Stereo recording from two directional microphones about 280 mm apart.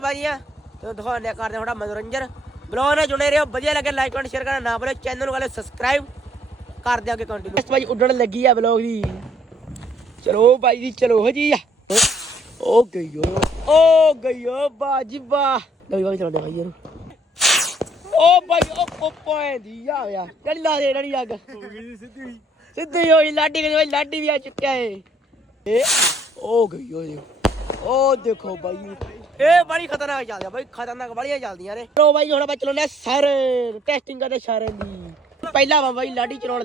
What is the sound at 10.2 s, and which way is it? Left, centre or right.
Speech, right.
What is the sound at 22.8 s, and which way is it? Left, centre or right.
A man's voice, centre.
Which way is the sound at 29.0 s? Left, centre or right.
Centre.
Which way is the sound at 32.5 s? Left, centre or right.
Centre.